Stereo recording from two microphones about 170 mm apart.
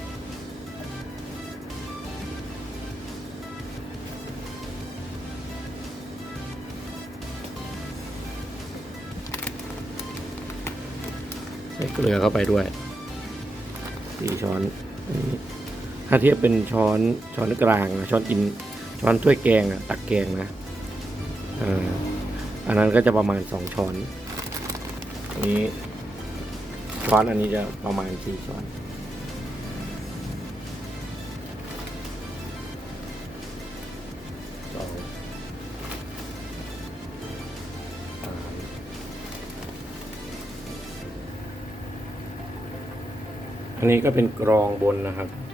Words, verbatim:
ใส่เกลือเข้าไปด้วยสี่ช้อนถ้าเทียบเป็นช้อนช้อนกลางนะช้อนกินช้อนถ้วยแกงอะตักแกงนะอ่าอันนั้นก็จะประมาณสองช้อนอันนี้ช้อนอันนี้จะประมาณสี่ช้อนสองสามอันนี้ก็เป็นกรองบนนะครับ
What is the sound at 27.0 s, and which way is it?
Speech, 5° right (ahead or behind).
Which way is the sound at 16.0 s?
10° right (ahead or behind).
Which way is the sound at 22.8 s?
10° right (ahead or behind).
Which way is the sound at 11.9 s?
5° left (ahead or behind).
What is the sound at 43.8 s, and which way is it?
Speech, 15° right (ahead or behind).